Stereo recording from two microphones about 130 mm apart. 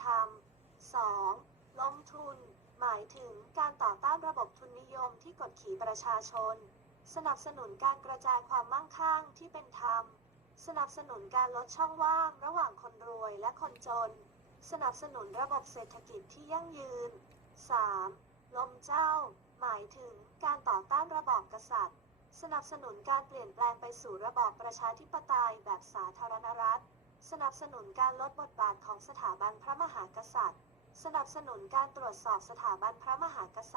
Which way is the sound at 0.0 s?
25° right (ahead or behind).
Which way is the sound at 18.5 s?
25° right (ahead or behind).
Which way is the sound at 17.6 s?
25° right (ahead or behind).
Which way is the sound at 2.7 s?
30° right (ahead or behind).